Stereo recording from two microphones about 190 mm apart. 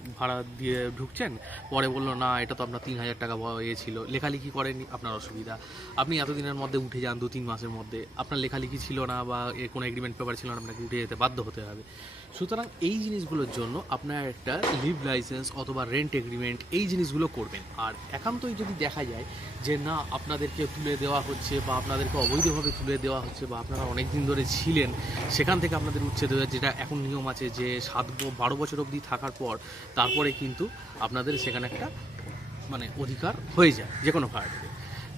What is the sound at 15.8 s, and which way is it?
Speech, 15° right (ahead or behind).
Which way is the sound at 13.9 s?
20° right (ahead or behind).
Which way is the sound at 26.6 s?
10° right (ahead or behind).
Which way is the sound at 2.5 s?
Centre (ahead or behind).